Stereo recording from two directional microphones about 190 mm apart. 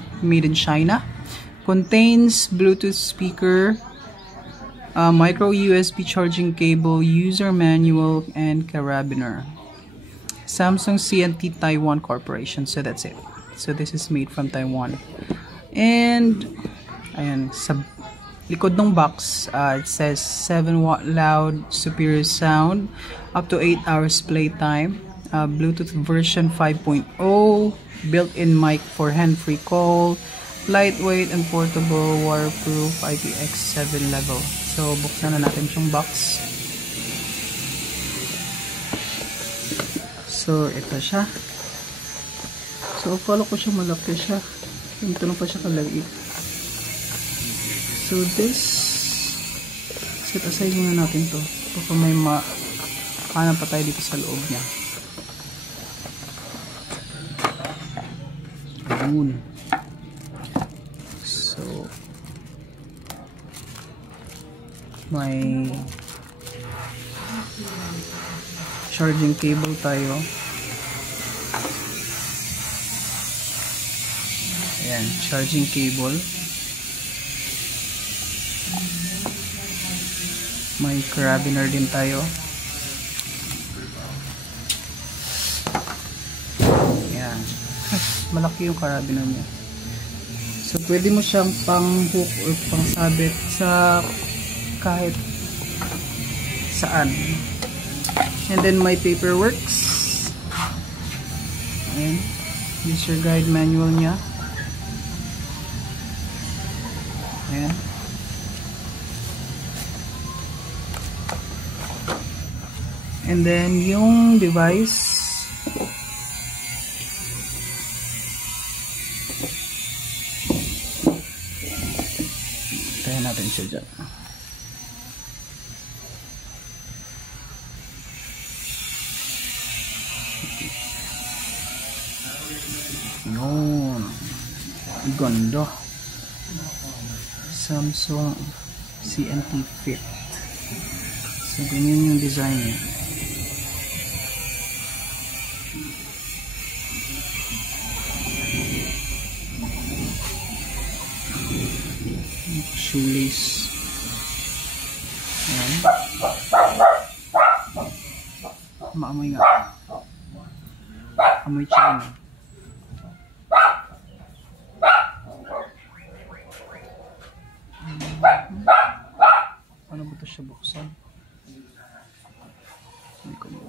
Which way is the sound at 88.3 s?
5° right (ahead or behind).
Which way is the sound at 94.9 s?
15° right (ahead or behind).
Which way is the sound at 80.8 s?
5° right (ahead or behind).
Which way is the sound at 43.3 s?
10° right (ahead or behind).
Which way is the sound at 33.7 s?
Centre (ahead or behind).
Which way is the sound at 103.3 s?
5° right (ahead or behind).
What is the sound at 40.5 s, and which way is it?
Speech, 10° right (ahead or behind).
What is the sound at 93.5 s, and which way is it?
Speech, 25° right (ahead or behind).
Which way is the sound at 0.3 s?
Centre (ahead or behind).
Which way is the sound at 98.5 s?
10° right (ahead or behind).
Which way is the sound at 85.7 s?
5° right (ahead or behind).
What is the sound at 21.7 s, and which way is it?
Speech, 5° right (ahead or behind).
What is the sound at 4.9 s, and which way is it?
Speech, centre (ahead or behind).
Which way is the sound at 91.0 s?
25° right (ahead or behind).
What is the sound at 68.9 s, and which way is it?
Speech, 10° right (ahead or behind).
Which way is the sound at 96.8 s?
10° right (ahead or behind).